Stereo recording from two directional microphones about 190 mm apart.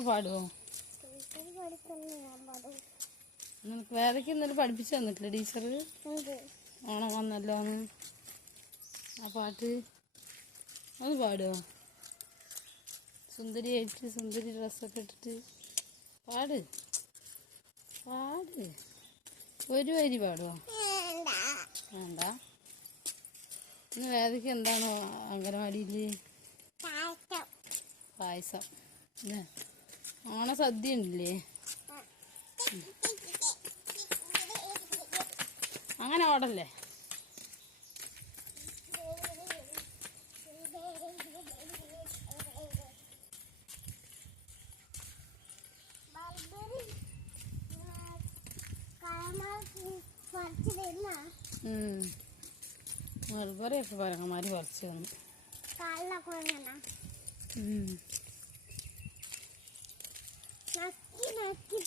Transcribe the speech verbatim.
പാടുവോ? നിനക്ക് വേദയ്ക്ക് ഇന്നലെ പഠിപ്പിച്ചു തന്നിട്ടില്ല ടീച്ചർ? ഓണം വന്നല്ലോ എന്ന് ആ പാട്ട് ഒന്ന് പാടുവോ? സുന്ദരിയായിട്ട് സുന്ദരി ഡ്രസ്സൊക്കെ ഇട്ടിട്ട് പാട് പാട് ഒരു വരി പാടുവോ? വേണ്ട. ഇന്ന് വേദയ്ക്ക് എന്താണോ അംഗനവാടിയിൽ പായസം. ഓണ സദ്യ ഉണ്ടില്ലേ? അങ്ങനെ ഓടല്ലേ? മൽബറിയൊക്കെ പരങ്ങന്മാര് പറിച്ചു വന്നു.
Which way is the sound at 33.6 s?
10° right (ahead or behind).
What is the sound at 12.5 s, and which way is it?
Horse, 20° right (ahead or behind).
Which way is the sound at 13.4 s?
45° left (ahead or behind).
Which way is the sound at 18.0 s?
50° left (ahead or behind).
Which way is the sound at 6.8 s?
45° left (ahead or behind).